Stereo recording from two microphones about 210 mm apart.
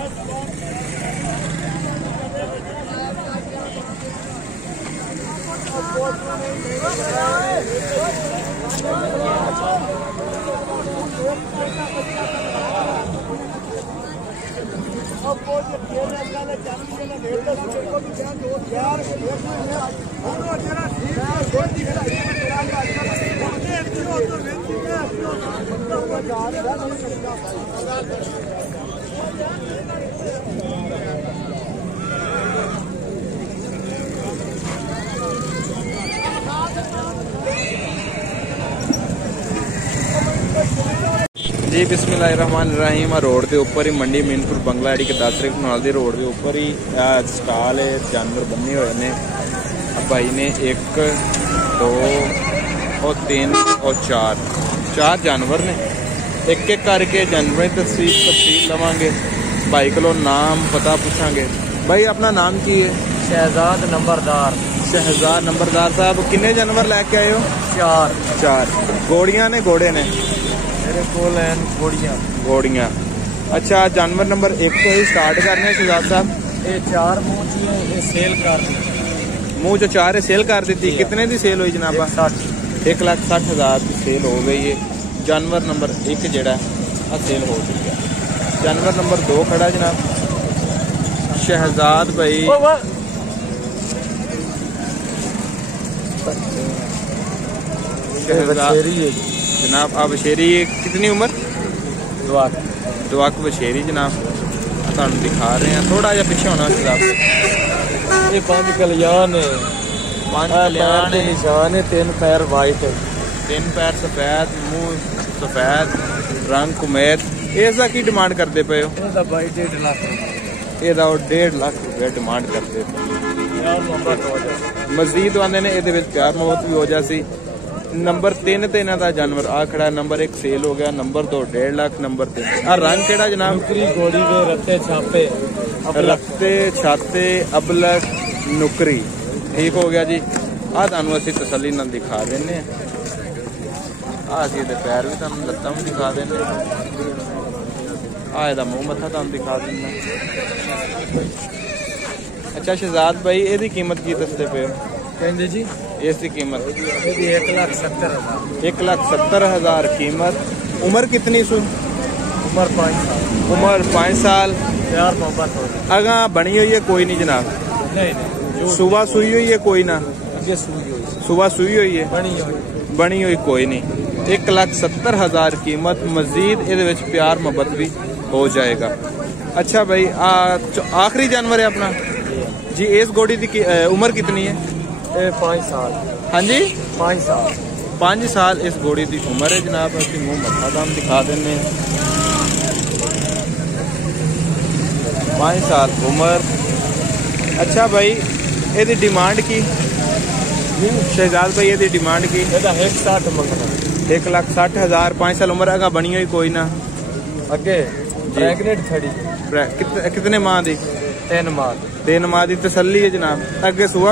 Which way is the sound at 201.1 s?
5° left (ahead or behind).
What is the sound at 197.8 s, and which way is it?
Speech, 5° left (ahead or behind).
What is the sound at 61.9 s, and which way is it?
Speech, 15° left (ahead or behind).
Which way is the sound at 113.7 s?
5° left (ahead or behind).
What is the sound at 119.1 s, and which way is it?
Speech, 50° left (ahead or behind).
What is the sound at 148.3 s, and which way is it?
Speech, 5° left (ahead or behind).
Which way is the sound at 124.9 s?
10° left (ahead or behind).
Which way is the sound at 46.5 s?
25° left (ahead or behind).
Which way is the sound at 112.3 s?
15° right (ahead or behind).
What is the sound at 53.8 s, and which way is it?
Speech, 5° left (ahead or behind).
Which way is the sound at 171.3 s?
10° left (ahead or behind).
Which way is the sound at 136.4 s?
10° left (ahead or behind).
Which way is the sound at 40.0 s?
50° left (ahead or behind).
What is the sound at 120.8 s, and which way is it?
A man's voice, 10° left (ahead or behind).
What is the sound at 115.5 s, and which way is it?
Speech, 5° left (ahead or behind).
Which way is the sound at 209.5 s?
10° left (ahead or behind).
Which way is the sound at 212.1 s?
10° left (ahead or behind).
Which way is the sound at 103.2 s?
Centre (ahead or behind).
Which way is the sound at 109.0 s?
30° right (ahead or behind).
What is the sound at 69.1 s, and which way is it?
Speech, 15° left (ahead or behind).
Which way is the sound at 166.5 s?
15° left (ahead or behind).